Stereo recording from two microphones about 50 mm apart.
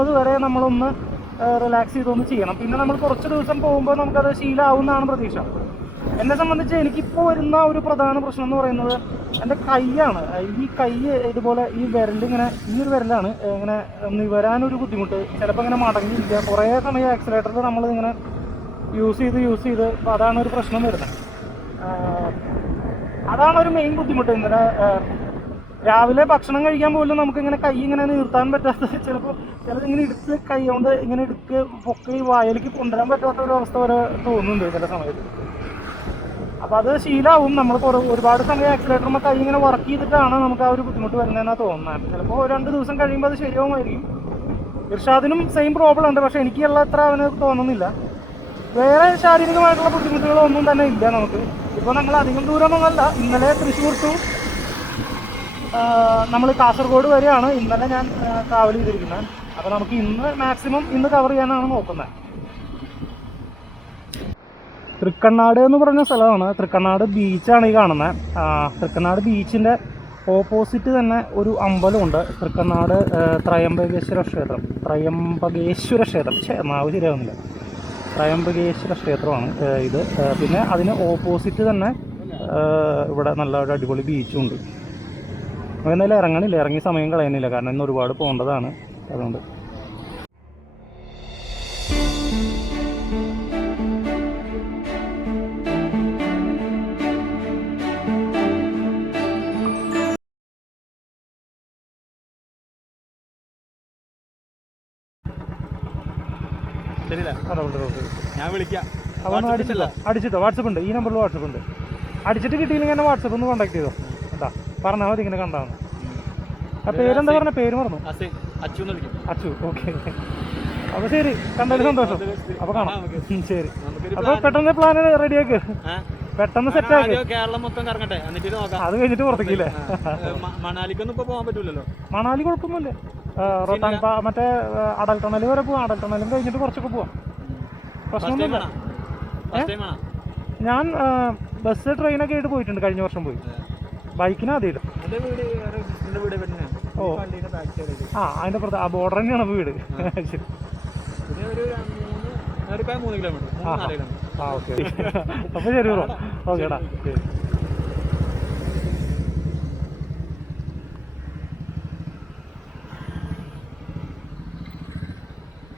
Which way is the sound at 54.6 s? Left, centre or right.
Right.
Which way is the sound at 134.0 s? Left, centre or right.
Centre.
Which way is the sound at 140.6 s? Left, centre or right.
Centre.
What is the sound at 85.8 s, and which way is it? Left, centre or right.
Speech, centre.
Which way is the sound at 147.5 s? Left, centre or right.
Right.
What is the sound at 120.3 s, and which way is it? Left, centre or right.
Vehicle, centre.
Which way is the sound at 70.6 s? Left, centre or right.
Centre.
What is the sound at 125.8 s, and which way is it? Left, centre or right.
Speech, centre.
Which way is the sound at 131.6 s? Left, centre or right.
Right.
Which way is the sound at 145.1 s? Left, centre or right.
Centre.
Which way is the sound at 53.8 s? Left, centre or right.
Right.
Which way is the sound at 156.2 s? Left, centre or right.
Centre.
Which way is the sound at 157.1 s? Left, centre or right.
Right.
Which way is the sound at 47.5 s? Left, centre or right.
Centre.